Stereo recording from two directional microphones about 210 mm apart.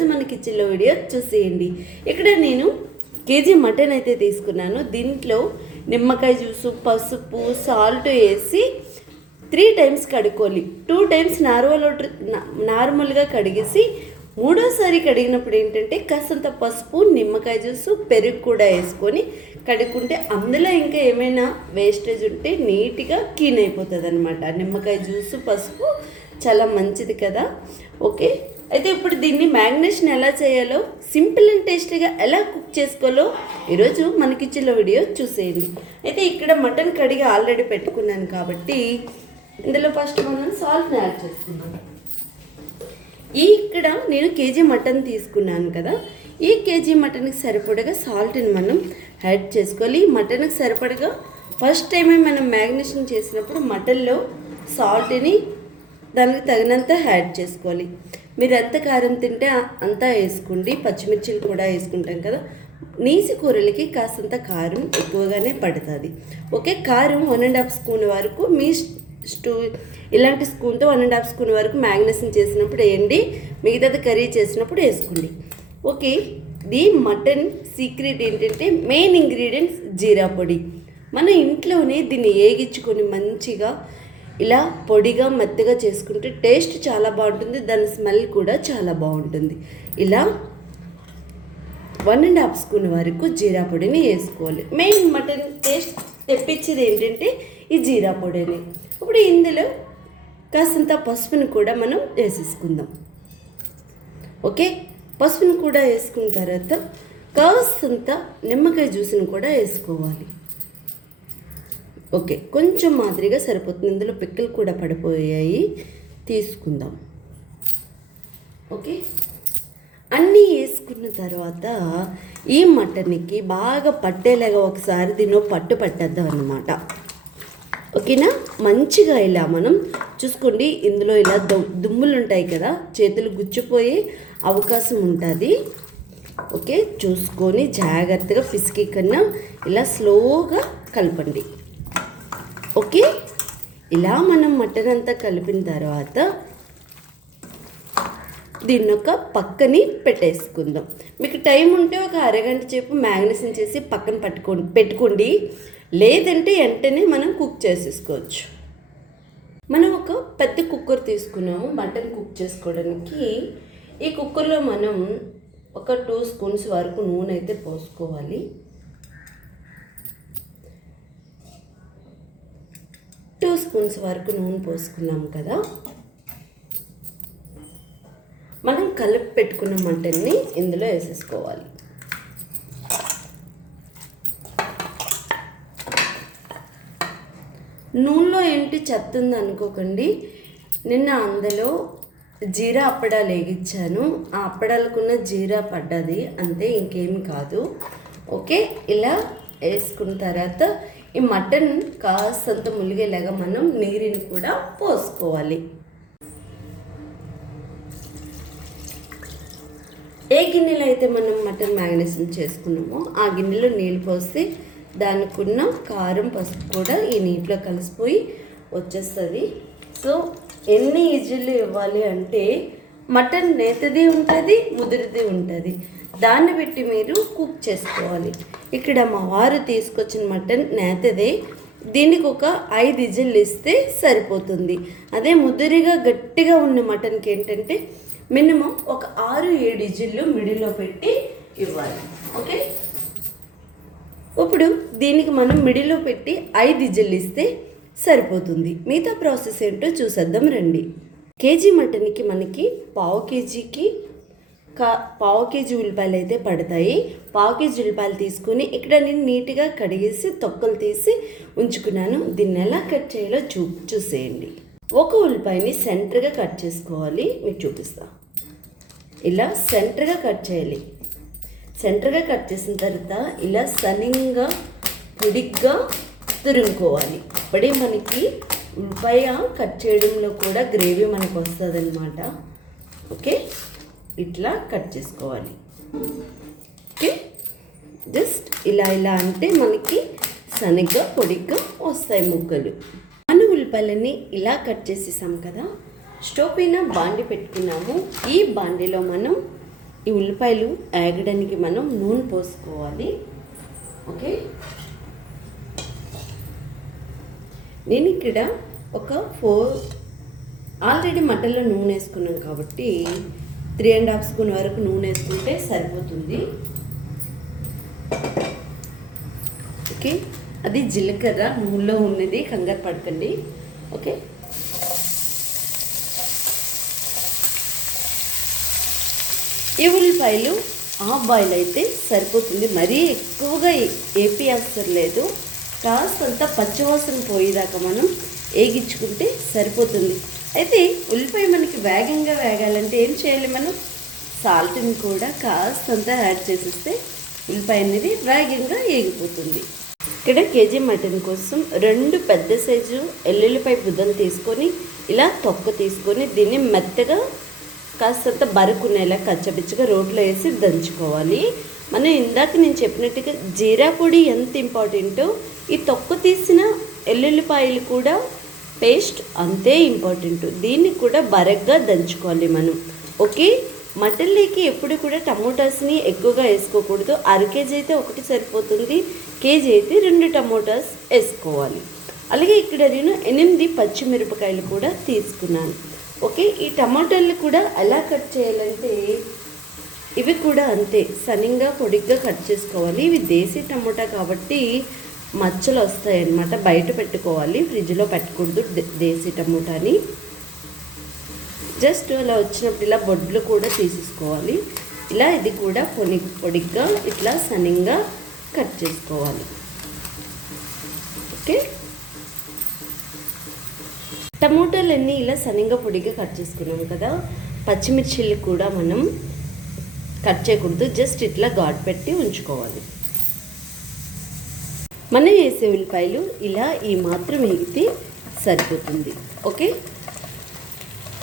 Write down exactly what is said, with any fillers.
మన కిచెన్లో వీడియో చూసేయండి. ఇక్కడ నేను కేజీ మటన్ అయితే తీసుకున్నాను. దీంట్లో నిమ్మకాయ జ్యూసు, పసుపు, సాల్ట్ వేసి త్రీ టైమ్స్ కడుక్కోవాలి. టూ టైమ్స్ నార్మల్ నార్మల్గా కడిగేసి మూడోసారి కడిగినప్పుడు ఏంటంటే కాసంత పసుపు, నిమ్మకాయ జ్యూసు, పెరుగు కూడా వేసుకొని కడుక్కుంటే అందులో ఇంకా ఏమైనా వేస్టేజ్ ఉంటే నీట్గా క్లీన్ అయిపోతుంది అనమాట. నిమ్మకాయ జ్యూసు, పసుపు చాలా మంచిది కదా. ఓకే, అయితే ఇప్పుడు దీన్ని మ్యాగ్నేషన్ ఎలా చేయాలో, సింపుల్ అండ్ టేస్టీగా ఎలా కుక్ చేసుకోవాలో ఈరోజు మన కిచెన్లో వీడియో చూసేయండి. అయితే ఇక్కడ మటన్ కడిగి ఆల్రెడీ పెట్టుకున్నాను కాబట్టి ఇందులో ఫస్ట్ మనం సాల్ట్ని యాడ్ చేసుకున్నాను. ఈ ఇక్కడ నేను కేజీ మటన్ తీసుకున్నాను కదా, ఈ కేజీ మటన్కి సరిపడగా సాల్ట్ని మనం యాడ్ చేసుకోవాలి. మటన్కి సరిపడగా ఫస్ట్ టైమే మనం మ్యాగ్నేషన్ చేసినప్పుడు మటన్లో సాల్ట్ని దానికి తగినంత యాడ్ చేసుకోవాలి. మీరు ఎంత కారం తింటే అంతా వేసుకోండి. పచ్చిమిర్చిలు కూడా వేసుకుంటాం కదా, నీసి కూరలకి కాసంత కారం ఎక్కువగానే పడుతుంది. ఓకే, కారం వన్ అండ్ హాఫ్ స్పూన్ వరకు మీ స్టూ ఇలాంటి స్పూన్తో వన్ అండ్ హాఫ్ స్పూన్ వరకు మ్యాగ్నేషన్ చేసినప్పుడు వేయండి, మిగతాది కర్రీ చేసినప్పుడు వేసుకోండి. ఓకే, ది మటన్ సీక్రెట్ ఏంటంటే మెయిన్ ఇంగ్రీడియంట్స్ జీరా పొడి. మన ఇంట్లోనే దీన్ని వేగించుకొని మంచిగా ఇలా పొడిగా మెత్తగా చేసుకుంటే టేస్ట్ చాలా బాగుంటుంది, దాని స్మెల్ కూడా చాలా బాగుంటుంది. ఇలా వన్ అండ్ హాఫ్ స్పూన్ వరకు జీరా పొడిని వేసుకోవాలి. మెయిన్ మటన్ టేస్ట్ తెప్పించేది ఏంటంటే ఈ జీరా పొడిని. ఇప్పుడు ఇందులో కాసంత పసుపుని కూడా మనం వేసేసుకుందాం. ఓకే, పసుపుని కూడా వేసుకున్న తర్వాత కాసంత నిమ్మకాయ జ్యూస్ని కూడా వేసుకోవాలి. ఓకే, కొంచెం మాదిరిగా సరిపోతుంది. ఇందులో పిక్కలు కూడా పడిపోయాయి, తీసుకుందాం. ఓకే, అన్నీ వేసుకున్న తర్వాత ఈ మటన్కి బాగా పట్టేలాగా ఒకసారి దీనిలో పట్టు పట్టేద్దాం అన్నమాట. ఓకేనా, మంచిగా ఇలా మనం చూసుకోండి. ఇందులో ఇలా దుమ్ములు ఉంటాయి కదా, చేతులు గుచ్చిపోయే అవకాశం ఉంటుంది. ఓకే, చూసుకొని జాగ్రత్తగా పిసికి కన్నా ఇలా స్లోగా కలపండి. ఓకే, ఇలా మనం మటన్ అంతా కలిపిన తర్వాత దీన్ని ఒక పక్కని పెట్టేసుకుందాం. మీకు టైం ఉంటే ఒక అరగంట సేపు మ్యాగ్నేషన్ చేసి పక్కన పట్టుకోండి పెట్టుకోండి లేదంటే వెంటనే మనం కుక్ చేసేసుకోవచ్చు. మనం ఒక పెద్ద కుక్కర్ తీసుకున్నాము మటన్ కుక్ చేసుకోవడానికి. ఈ కుక్కర్లో మనం ఒక టూ స్పూన్స్ వరకు నూనె అయితే పోసుకోవాలి. టూ స్పూన్స్ వరకు నూనె పోసుకున్నాం కదా, మనం కలిపి పెట్టుకున్న మటన్ని ఇందులో వేసేసుకోవాలి. నూనెలో ఏంటి చెత్త ఉంది అనుకోకండి, నిన్న అందులో జీరా అప్పడాలు వేగించాను, ఆ అప్పడాలకున్న జీరా పడ్డది అంతే, ఇంకేమి కాదు. ఓకే, ఇలా వేసుకున్న తర్వాత ఈ మటన్ కాస్తంత ములిగేలాగా మనం నీరుని కూడా పోసుకోవాలి. ఏ గిన్నెలో అయితే మనం మటన్ మ్యాగ్నేషన్ చేసుకున్నామో ఆ గిన్నెలో నీళ్ళు పోస్తే దానికున్న కారం, పసుపు కూడా ఈ నీటిలో కలిసిపోయి వచ్చేస్తుంది. సో ఎన్ని ఈజీలు ఇవ్వాలి అంటే మటన్ నేతది ఉంటుంది, ముదిరిది ఉంటుంది. దాన్ని పెట్టి మీరు కుక్ చేసుకోవాలి. ఇక్కడ మా వారు తీసుకొచ్చిన మటన్ నేతదే. దీనికి ఒక ఐదు విజిల్లు ఇస్తే సరిపోతుంది. అదే ముదిరిగా గట్టిగా ఉన్న మటన్కి ఏంటంటే మినిమం ఒక ఆరు ఏడు విజిల్లు మిడిల్లో పెట్టి ఇవ్వాలి. ఓకే, ఇప్పుడు దీనికి మనం మిడిల్లో పెట్టి ఐదు విజిల్లు ఇస్తే సరిపోతుంది. మిగతా ప్రాసెస్ ఏంటో చూసేద్దాం రండి. కేజీ మటన్కి మనకి పావు కేజీకి కా పావు కేజీ ఉల్లిపాయలు అయితే పడతాయి. పావు కేజీ ఉల్లిపాయలు తీసుకుని ఇక్కడ నేను నీట్గా కడిగేసి తొక్కలు తీసి ఉంచుకున్నాను. దీన్ని ఎలా కట్ చేయాలో చూ చూసేయండి. ఒక ఉల్లిపాయని సెంటర్గా కట్ చేసుకోవాలి. మీకు చూపిస్తా. ఇలా సెంటర్గా కట్ చేయాలి. సెంటర్గా కట్ చేసిన తర్వాత ఇలా సన్నంగా పొడిగ్గా తురుముకోవాలి. అప్పుడే మనకి ఉల్లిపాయ కట్ చేయడంలో కూడా గ్రేవీ మనకు వస్తుంది అన్నమాట. ఓకే, ఇట్లా కట్ చేసుకోవాలి. ఓకే, జస్ట్ ఇలా ఇలా అంటే మనకి సన్నగా పొడిగ్గా వస్తాయి ముక్కలు. మన ఉల్లిపాయలని ఇలా కట్ చేసేసాం కదా. స్టవ్ పైన బాండి పెట్టుకున్నాము. ఈ బాండిలో మనం ఈ ఉల్లిపాయలు వేగడానికి మనం నూనె పోసుకోవాలి. ఓకే, నేను ఇక్కడ ఒక ఫోర్ ఆల్రెడీ మటన్లో నూనె వేసుకున్నాం కాబట్టి త్రీ అండ్ హాఫ్ స్పూన్ వరకు నూనె వేసుకుంటే సరిపోతుంది. ఓకే, అది జీలకర్ర నూనెలో ఉన్నది, కంగారు పడకండి. ఓకే, ఈ ఉల్లిపాయలు హాఫ్ బాయిల్ అయితే సరిపోతుంది. మరీ ఎక్కువగా ఏపీ అవసరం లేదు. కాస్తంత పచ్చివాసన పోయేదాకా మనం వేగించుకుంటే సరిపోతుంది. అయితే ఉల్లిపాయ మనకి వేగంగా వేగాలంటే ఏం చేయాలి, మనం సాల్ట్ని కూడా కాస్తంత యాడ్ చేసేస్తే ఉల్లిపాయ అనేది వేగంగా వేగిపోతుంది. ఇక్కడ కేజీ మటన్ కోసం రెండు పెద్ద సైజు ఎల్లుల్లిపాయ బుద్దలు తీసుకొని ఇలా తొక్క తీసుకొని దీన్ని మెత్తగా కాస్తంత బరుకునేలా కచ్చపిచ్చగా రోట్లో వేసి దంచుకోవాలి. మనం ఇందాక నేను చెప్పినట్టుగా జీరా పొడి ఎంత ఇంపార్టెంటో ఈ తొక్క తీసిన ఎల్లుల్లిపాయలు కూడా పేస్ట్ అంతే ఇంపార్టెంట్. దీన్ని కూడా బరగ్గా దంచుకోవాలి మనం. ఓకే, మటన్లోకి ఎప్పుడు కూడా టమోటాస్ని ఎక్కువగా వేసుకోకూడదు. అర కేజీ అయితే ఒకటి సరిపోతుంది, కేజీ అయితే రెండు టమోటాస్ వేసుకోవాలి. అలాగే ఇక్కడ నేను ఎనిమిది పచ్చిమిరపకాయలు కూడా తీసుకున్నాను. ఓకే, ఈ టమాటాలు కూడా ఎలా కట్ చేయాలంటే ఇవి కూడా అంతే సన్నంగా పొడిగ్గా కట్ చేసుకోవాలి. ఇవి దేశీ టమోటా కాబట్టి మచ్చలు వస్తాయి అన్నమాట. బయట పెట్టుకోవాలి, ఫ్రిడ్జ్లో పెట్టకూడదు దేశీ టమోటాని. జస్ట్ అలా వచ్చినప్పుడు ఇలా బొడ్లు కూడా తీసేసుకోవాలి. ఇలా ఇది కూడా పొడి పొడిగ్గా ఇట్లా సన్నంగా కట్ చేసుకోవాలి. ఓకే, టమోటాలన్నీ ఇలా సన్నంగా పొడిగా కట్ చేసుకున్నాం కదా. పచ్చిమిర్చిలు కూడా మనం కట్ చేయకూడదు, జస్ట్ ఇట్లా ఘాట్ పెట్టి ఉంచుకోవాలి. మనం వేసే ఉల్లిపాయలు ఇలా ఈ మాత్రం వేగితే సరిపోతుంది. ఓకే,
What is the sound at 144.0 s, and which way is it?
A woman's voice, 35° right (ahead or behind).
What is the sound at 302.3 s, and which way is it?
Speech, 45° right (ahead or behind).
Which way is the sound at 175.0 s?
35° right (ahead or behind).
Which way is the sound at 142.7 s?
35° right (ahead or behind).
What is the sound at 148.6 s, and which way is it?
A woman's voice, 35° right (ahead or behind).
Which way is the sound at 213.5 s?
40° right (ahead or behind).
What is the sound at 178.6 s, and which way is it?
A woman's voice, 45° right (ahead or behind).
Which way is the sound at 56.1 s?
45° right (ahead or behind).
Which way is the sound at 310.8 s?
35° right (ahead or behind).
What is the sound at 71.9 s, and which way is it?
A woman's voice, 40° right (ahead or behind).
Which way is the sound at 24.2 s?
40° right (ahead or behind).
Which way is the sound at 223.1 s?
45° right (ahead or behind).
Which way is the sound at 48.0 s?
45° right (ahead or behind).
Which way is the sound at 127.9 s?
35° right (ahead or behind).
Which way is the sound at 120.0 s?
45° right (ahead or behind).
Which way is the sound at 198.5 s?
35° right (ahead or behind).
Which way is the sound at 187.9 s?
40° right (ahead or behind).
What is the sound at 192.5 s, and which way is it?
A woman's voice, 40° right (ahead or behind).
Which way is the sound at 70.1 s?
35° right (ahead or behind).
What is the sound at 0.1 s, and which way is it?
A woman's voice, 35° right (ahead or behind).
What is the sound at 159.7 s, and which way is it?
A woman's voice, 40° right (ahead or behind).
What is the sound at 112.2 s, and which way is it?
A woman's voice, 40° right (ahead or behind).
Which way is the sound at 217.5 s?
40° right (ahead or behind).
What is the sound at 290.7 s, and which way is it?
A woman's voice, 35° right (ahead or behind).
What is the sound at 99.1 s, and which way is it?
A woman's voice, 40° right (ahead or behind).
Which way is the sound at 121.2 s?
35° right (ahead or behind).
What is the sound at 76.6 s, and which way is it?
A woman's voice, 35° right (ahead or behind).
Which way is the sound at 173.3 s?
40° right (ahead or behind).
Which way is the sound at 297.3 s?
25° right (ahead or behind).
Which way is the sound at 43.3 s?
35° right (ahead or behind).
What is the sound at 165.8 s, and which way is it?
Speech, 25° right (ahead or behind).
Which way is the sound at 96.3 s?
30° right (ahead or behind).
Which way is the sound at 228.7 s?
35° right (ahead or behind).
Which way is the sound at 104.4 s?
40° right (ahead or behind).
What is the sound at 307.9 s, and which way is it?
A woman's voice, 40° right (ahead or behind).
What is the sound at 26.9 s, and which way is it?
A woman's voice, 40° right (ahead or behind).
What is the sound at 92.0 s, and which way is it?
A woman's voice, 40° right (ahead or behind).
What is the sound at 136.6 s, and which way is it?
A woman's voice, 35° right (ahead or behind).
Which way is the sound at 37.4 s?
45° right (ahead or behind).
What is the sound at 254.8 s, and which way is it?
A woman's voice, 35° right (ahead or behind).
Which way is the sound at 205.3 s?
40° right (ahead or behind).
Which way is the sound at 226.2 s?
45° right (ahead or behind).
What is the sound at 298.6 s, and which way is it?
A woman's voice, 35° right (ahead or behind).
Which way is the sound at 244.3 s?
40° right (ahead or behind).